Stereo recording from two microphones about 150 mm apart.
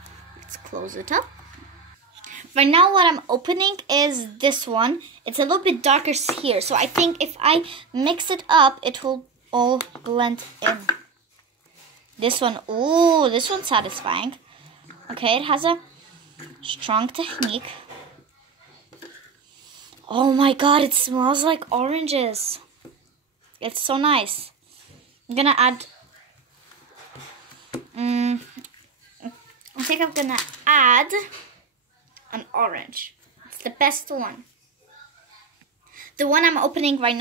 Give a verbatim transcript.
Let's close it up. Right now what I'm opening is this one. It's a little bit darker here. So I think if I mix it up, it will all blend in. This one, oh, this one's satisfying. Okay, it has a strong technique. Oh my god, it smells like oranges. It's so nice. I'm gonna add... Um, I think I'm gonna add an orange. It's the best one. The one I'm opening right now.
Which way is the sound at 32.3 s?
70° right (ahead or behind).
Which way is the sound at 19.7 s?
30° right (ahead or behind).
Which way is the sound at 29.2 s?
60° right (ahead or behind).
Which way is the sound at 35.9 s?
65° right (ahead or behind).